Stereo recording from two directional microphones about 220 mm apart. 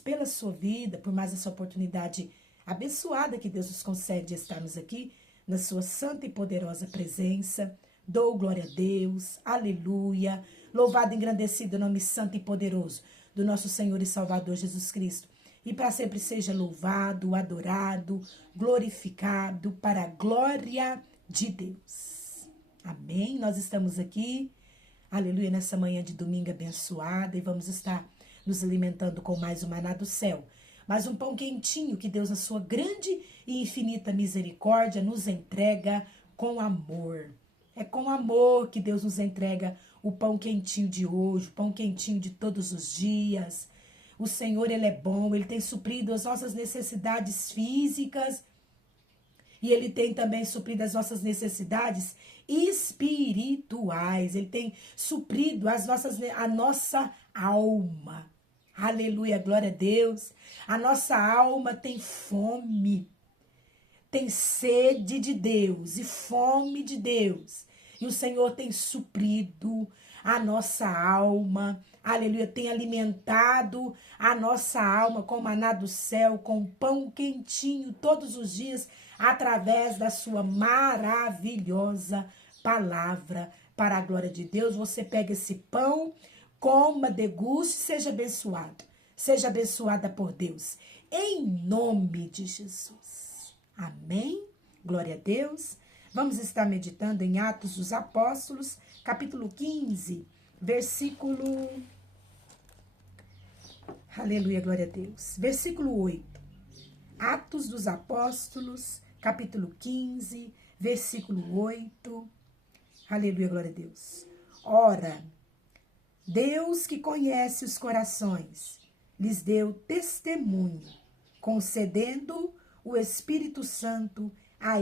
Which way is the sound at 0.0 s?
15° right (ahead or behind).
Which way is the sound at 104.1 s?
15° right (ahead or behind).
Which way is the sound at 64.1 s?
15° right (ahead or behind).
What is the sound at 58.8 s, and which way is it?
Speech, 20° right (ahead or behind).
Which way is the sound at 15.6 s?
20° right (ahead or behind).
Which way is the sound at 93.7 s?
15° right (ahead or behind).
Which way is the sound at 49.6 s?
20° right (ahead or behind).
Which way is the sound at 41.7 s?
20° right (ahead or behind).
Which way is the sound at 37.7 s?
20° right (ahead or behind).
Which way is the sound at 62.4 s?
15° right (ahead or behind).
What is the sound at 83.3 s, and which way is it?
A woman's voice, 20° right (ahead or behind).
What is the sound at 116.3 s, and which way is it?
Speech, 15° right (ahead or behind).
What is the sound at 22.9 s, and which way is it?
Speech, 15° right (ahead or behind).